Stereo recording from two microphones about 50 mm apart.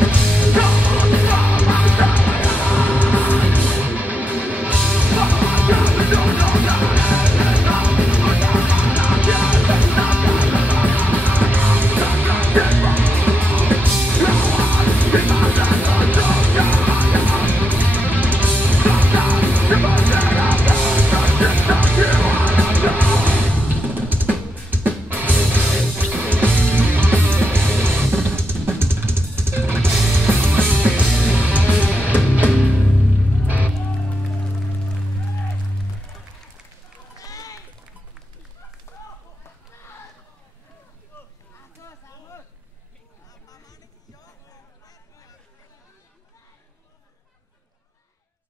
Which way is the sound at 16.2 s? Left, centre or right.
Right.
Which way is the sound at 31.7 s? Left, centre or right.
Right.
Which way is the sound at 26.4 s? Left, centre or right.
Right.